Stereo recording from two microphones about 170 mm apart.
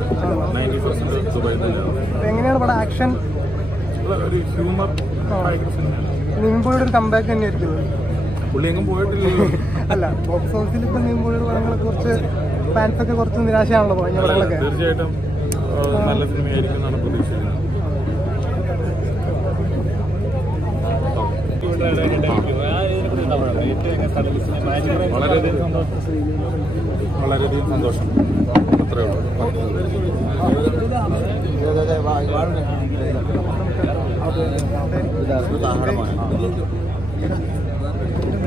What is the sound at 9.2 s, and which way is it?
Speech, 10° left (ahead or behind).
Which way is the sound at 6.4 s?
5° left (ahead or behind).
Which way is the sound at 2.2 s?
5° left (ahead or behind).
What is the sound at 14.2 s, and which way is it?
Speech, 15° right (ahead or behind).